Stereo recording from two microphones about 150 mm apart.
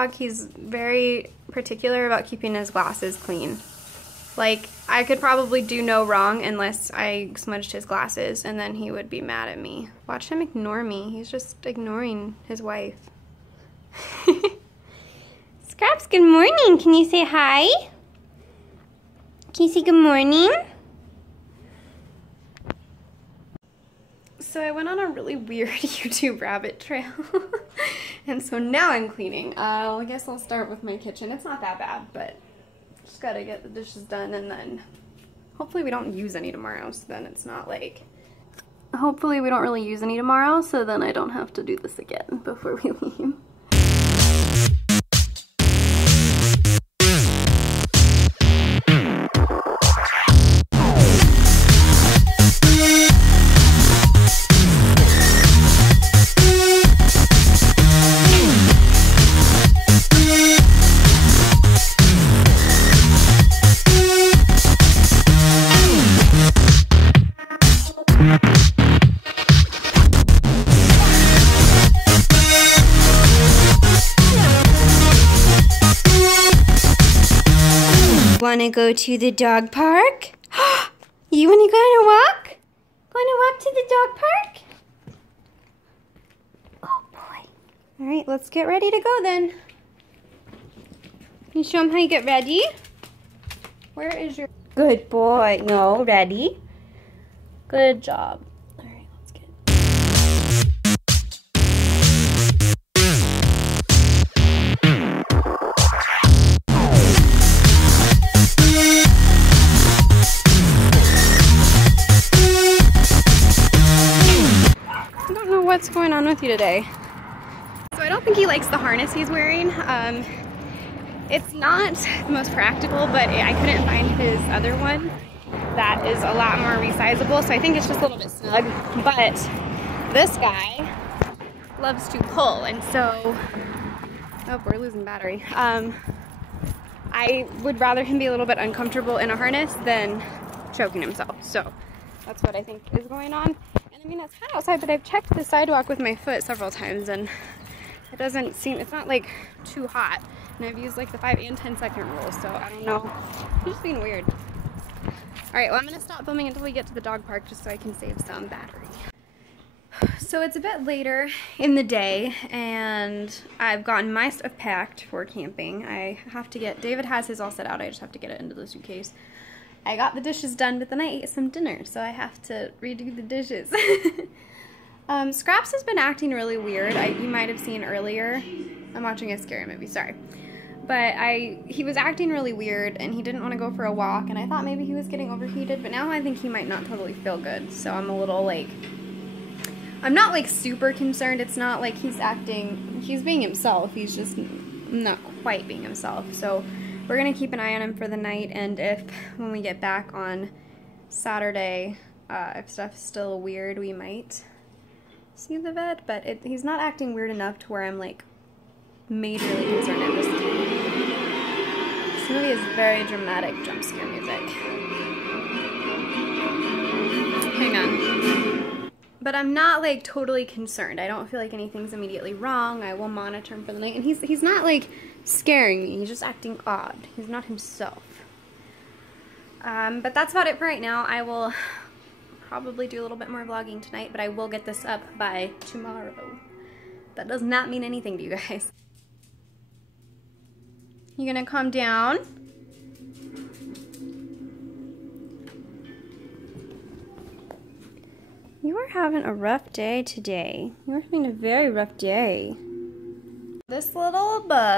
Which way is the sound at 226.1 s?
20° left (ahead or behind).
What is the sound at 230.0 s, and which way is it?
Speech, 5° left (ahead or behind).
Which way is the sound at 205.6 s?
Centre (ahead or behind).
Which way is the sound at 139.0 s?
5° left (ahead or behind).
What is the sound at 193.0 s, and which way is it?
A woman's voice, 60° right (ahead or behind).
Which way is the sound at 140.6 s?
20° right (ahead or behind).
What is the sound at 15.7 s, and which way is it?
Speech, centre (ahead or behind).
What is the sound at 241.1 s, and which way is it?
A woman's voice, 5° left (ahead or behind).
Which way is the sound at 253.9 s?
15° left (ahead or behind).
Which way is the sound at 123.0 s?
5° left (ahead or behind).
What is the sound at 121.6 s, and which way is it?
A woman's voice, centre (ahead or behind).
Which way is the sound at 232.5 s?
Centre (ahead or behind).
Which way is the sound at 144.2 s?
35° right (ahead or behind).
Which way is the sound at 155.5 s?
10° right (ahead or behind).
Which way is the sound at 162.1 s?
Centre (ahead or behind).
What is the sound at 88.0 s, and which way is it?
A woman's voice, 15° right (ahead or behind).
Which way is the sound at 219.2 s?
Centre (ahead or behind).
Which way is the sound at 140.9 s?
Centre (ahead or behind).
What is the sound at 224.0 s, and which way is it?
A woman's voice, 70° right (ahead or behind).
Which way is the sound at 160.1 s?
5° right (ahead or behind).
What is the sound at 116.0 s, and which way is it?
A woman's voice, 10° right (ahead or behind).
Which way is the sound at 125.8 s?
10° right (ahead or behind).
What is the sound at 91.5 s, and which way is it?
Speech, 5° right (ahead or behind).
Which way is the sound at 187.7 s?
5° left (ahead or behind).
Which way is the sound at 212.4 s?
15° left (ahead or behind).